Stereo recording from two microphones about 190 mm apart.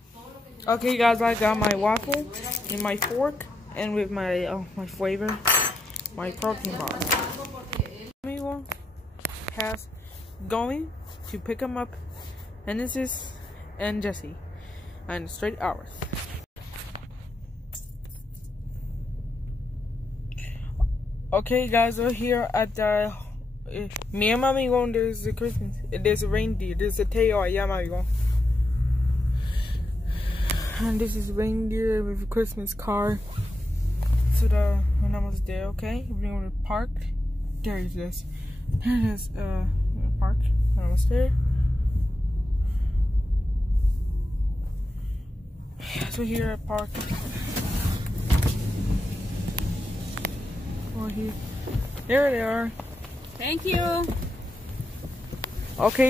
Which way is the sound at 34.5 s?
5° left (ahead or behind).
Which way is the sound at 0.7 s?
Centre (ahead or behind).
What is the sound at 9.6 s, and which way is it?
Speech, 20° right (ahead or behind).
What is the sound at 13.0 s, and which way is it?
Speech, 5° left (ahead or behind).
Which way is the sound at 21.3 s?
10° left (ahead or behind).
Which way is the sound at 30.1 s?
30° left (ahead or behind).